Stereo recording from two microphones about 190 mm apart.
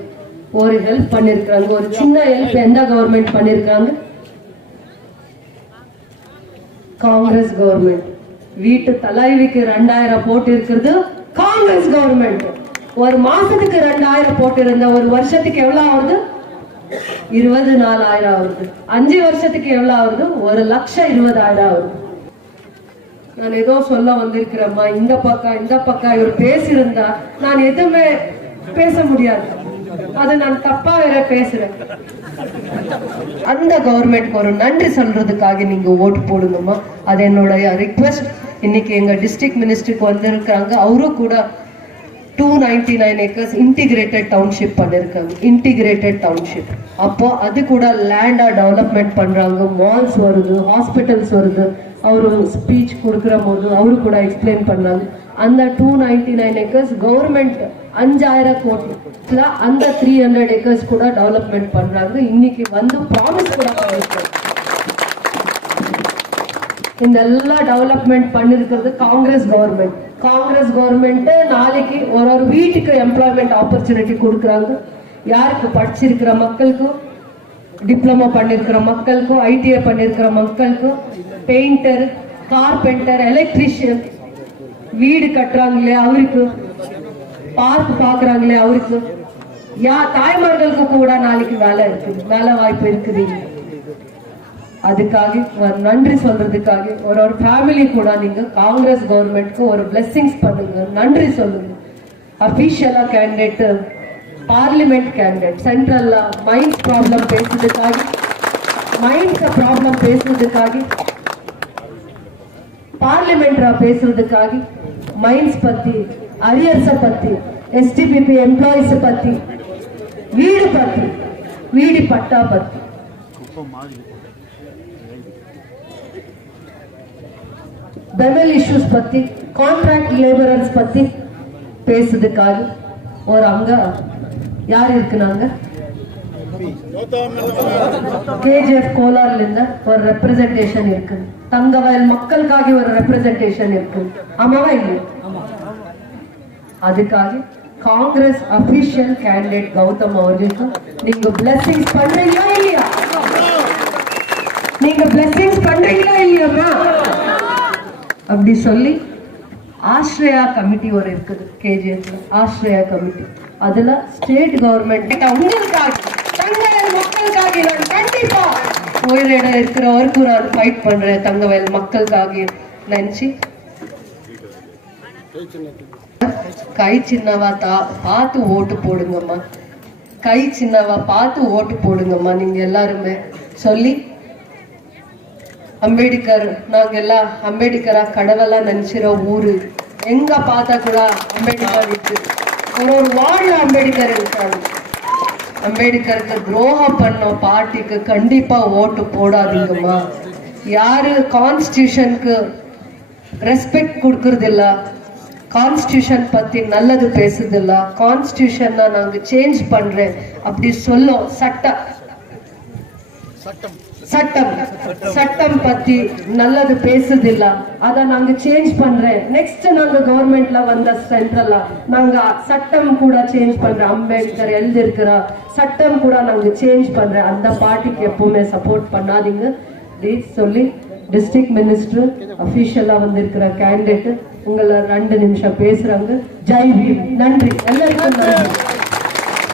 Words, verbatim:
ஒரு ஹெல்ப் பண்ணிருக்காங்க, ஒரு சின்ன ஹெல்ப் எந்த கவர்மெண்ட் பண்ணிருக்காங்க? காங்கிரஸ் கவர்மெண்ட். வீட்டு தலைவிக்கு ரெண்டாயிரம் போட்டு இருக்கிறது காங்கிரஸ் கவர்மெண்ட். ஒரு மாசத்துக்கு ரெண்டாயிரம் போட்டு இருந்த ஒரு வருஷத்துக்கு எவ்வளவு ஆகுது? இருபது நாலாயிரம் ஆகுது. அஞ்சு வருஷத்துக்கு எவ்வளவு ஆகுது? ஒரு லட்சம் இருபதாயிரம் ஆகுது. நான் ஏதோ சொல்ல வந்திருக்கிறேம்மா, இந்த பக்கம் இந்த பக்கம் இவர் பேசியிருந்தா நான் எதுவுமே பேச முடியாது. அதை நான் தப்பா வேற பேசுறேன். அந்த கவர்மெண்ட்க்கு ஒரு நன்றி சொல்றதுக்காக நீங்க ஓட்டு போடுங்கம்மா. அது என்னோட ரிக்வெஸ்ட். இன்னைக்கு எங்க டிஸ்ட்ரிக்ட் மினிஸ்டருக்கு வந்திருக்காங்க. அவரும் கூட two ninety nine acres integrated township பண்ணிருக்காங்க. இன்டிகிரேட்டட் டவுன்ஷிப் அப்போ அது கூட லேண்டா டெவலப்மெண்ட் பண்றாங்க. மால்ஸ் வருது, ஹாஸ்பிட்டல்ஸ் வருது. அவரு ஸ்பீச் கொடுக்குற போது அவரு கூட எக்ஸ்பிளைன் பண்ணாங்க. அந்த two ninety nine acres government அஞ்சாயிரம் கோடி அந்த த்ரீ ஹண்ட்ரட் ஏக்கர்ஸ் கூட டெவலப்மெண்ட் பண்றாங்க. இன்னைக்கு வந்து ப்ராமிஸ் கூட பண்ணிருக்காங்க. இந்த எல்லா development பண்ணிருக்கிறது Congress government. Congress government நாளைக்கு ஒரு ஒரு வீட்டுக்கு எம்ப்ளாய்மெண்ட் ஆப்பர்ச்சுனிட்டி கொடுக்குறாங்க. யாருக்கு படிச்சிருக்கிற மக்களுக்கும், டிப்ளமோ பண்ணிருக்கிற மக்களுக்கும், ஐடிஐ பண்ணிருக்கிற மக்களுக்கும், பெயிண்டர், கார்பெண்டர், எலக்ட்ரிஷியன், வீடு கட்டுறாங்களே அவருக்கு, பார்க் பாக்குறாங்களே அவருக்கு, யா தாய்மார்களுக்கு கூட நாளைக்கு வேலை இருக்குது, வேலை வாய்ப்பு இருக்குது. அதுக்காக நன்றி சொல்றதுக்காக ஒரு ஒரு ஃபேமிலி கூட நீங்க காங்கிரஸ் கவர்மெண்ட்க்கு ஒரு பிளெஸிங்ஸ் பண்ணுங்க, நன்றி சொல்லுங்க. அபிஷியலா candidate, parliament candidate, சென்ட்ரல்ல mines problem பேசுறதுக்காக மைன்ஸ் ப்ராப்ளம் பேசுறதுக்காக பார்லிமெண்ட் பேசுறதுக்காக மைன்ஸ் பத்தி, அரியர்ஸ் பத்தி, எஸ்டிபிபி எம்ப்ளாயிஸ் பத்தி, வீடு பத்தி, வீடு பட்டா பத்தி பெவல் இஷ்யூஸ் பத்தி, கான்ட்ராக்ட் லேபரர்ஸ் பத்தி பேசுறதுக்காக ஒரு அங்க யார் இருக்குனாங்க? கேஜிஎஃப் கோலார்ல இருந்து ஒரு ரெப்ரசன்டேஷன் இருக்கு. தங்கவயல் மக்களுக்காக ஒரு ரெப்ரசன்டேஷன் இருக்கு. ஆமாவா இல்லையா? அதுக்காக காங்கிரஸ் அபிஷியல் கேண்டிடேட் கௌதம் அவர்களுக்கு நீங்க பிளெஸிங்ஸ் பண்றீங்களா இல்லையா? நீங்க பிளெஸிங்ஸ் பண்றீங்களா இல்லையாமா? அப்படி சொல்லி ஆஸ்ரயா கமிட்டி ஒரு இருக்குது கேஜிஎஃப்ல. ஆஸ்ரயா கமிட்டி அதுல ஸ்டேட் கவர்மெண்ட் உங்களுக்காக, தங்கவயல் மக்களுக்காக நான் கண்டிப்பா உயிரிட இருக்கிற வரைக்கும் நான் ஃபைட் பண்றேன். தங்கவயல் மக்களுக்காக நினைச்சு கை சின்னவா தா பார்த்து ஓட்டு போடுங்கம்மா. கை சின்னவா பார்த்து ஓட்டு போடுங்கம்மா நீங்க எல்லாருமே சொல்லி அம்பேத்கர் நாங்கெல்லாம் அம்பேத்கரா கடவுளா நினைச்சிற ஊரு. எங்க பார்த்தா கூட அம்பேத்கர் இருக்கு. ஒரு ஒரு வார்டுல அம்பேத்கர் இருக்காங்க. அம்பேத்கருக்கு துரோகம் பண்ண பார்ட்டிக்கு கண்டிப்பா ஓட்டு போடாதீங்கம்மா. யாரு கான்ஸ்டியூஷனுக்கு ரெஸ்பெக்ட் கொடுக்கறது இல்ல, கான்ஸ்டியூஷன் பத்தி நல்லது பேசுறது இல்ல, கான்ஸ்டியூஷன் நாங்க சேஞ்ச் பண்றேன் அப்படி சொல்லும் சட்டம் சட்டம் சட்டம் பத்தி நல்லது பேசுறது இல்ல, அத நாங்க சேஞ்ச் பண்றேன். நெக்ஸ்ட் நாங்க கவர்மெண்ட்ல வந்த சென்ட்ரல்ல நாங்க சட்டம் கூட சேஞ்ச் பண்றோம். அம்பேத்கர் எழுதி இருக்கிற சட்டம் கூட நாங்க சேஞ்ச் பண்றேன். அந்த பார்ட்டிக்கு எப்பவுமே சப்போர்ட் பண்ணாதீங்க சொல்லி டிஸ்ட்ரிக்ட் மினிஸ்டர் அபிஷியலா வந்திருக்கிற கேண்டிடேட் உங்களை ரெண்டு நிமிஷம் பேசுறாங்க. ஜெய் பீம். நன்றி எல்லாருக்கும். நன்றி.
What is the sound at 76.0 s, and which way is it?
A woman's voice, 65° right (ahead or behind).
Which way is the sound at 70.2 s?
65° right (ahead or behind).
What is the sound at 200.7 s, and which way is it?
A woman's voice, 60° right (ahead or behind).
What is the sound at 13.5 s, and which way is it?
A woman's voice, 70° right (ahead or behind).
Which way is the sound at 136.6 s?
40° left (ahead or behind).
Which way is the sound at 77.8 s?
65° right (ahead or behind).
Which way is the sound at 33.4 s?
60° right (ahead or behind).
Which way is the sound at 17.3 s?
70° right (ahead or behind).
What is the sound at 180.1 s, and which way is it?
A woman's voice, 60° right (ahead or behind).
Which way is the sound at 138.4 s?
75° right (ahead or behind).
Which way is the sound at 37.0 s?
60° right (ahead or behind).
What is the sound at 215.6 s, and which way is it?
A woman's voice, 65° right (ahead or behind).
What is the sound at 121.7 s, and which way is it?
A man's voice, 70° right (ahead or behind).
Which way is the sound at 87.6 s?
65° right (ahead or behind).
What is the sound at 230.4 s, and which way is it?
A woman's voice, 65° right (ahead or behind).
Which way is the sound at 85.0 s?
65° right (ahead or behind).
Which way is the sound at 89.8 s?
65° right (ahead or behind).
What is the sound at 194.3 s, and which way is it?
Speech, 50° right (ahead or behind).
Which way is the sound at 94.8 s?
65° right (ahead or behind).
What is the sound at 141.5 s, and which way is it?
A man's voice, 75° right (ahead or behind).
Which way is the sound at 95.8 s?
65° right (ahead or behind).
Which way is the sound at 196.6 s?
60° right (ahead or behind).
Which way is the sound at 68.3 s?
70° right (ahead or behind).